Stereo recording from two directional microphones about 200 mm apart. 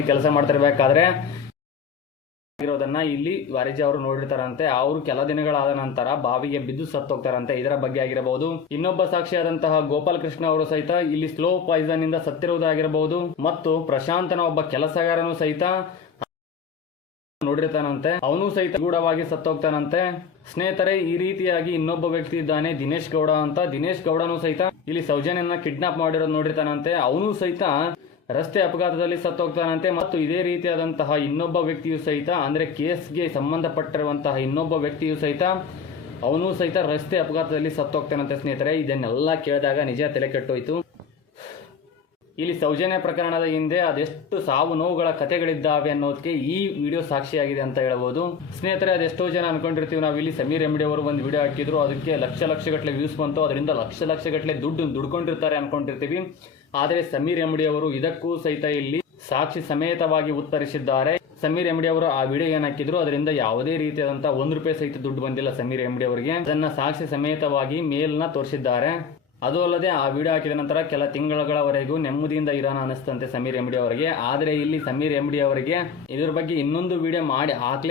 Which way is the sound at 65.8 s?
20° left (ahead or behind).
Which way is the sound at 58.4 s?
20° left (ahead or behind).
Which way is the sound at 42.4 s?
20° left (ahead or behind).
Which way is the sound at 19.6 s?
20° left (ahead or behind).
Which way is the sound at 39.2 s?
20° left (ahead or behind).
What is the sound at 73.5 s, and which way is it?
Speech, 20° left (ahead or behind).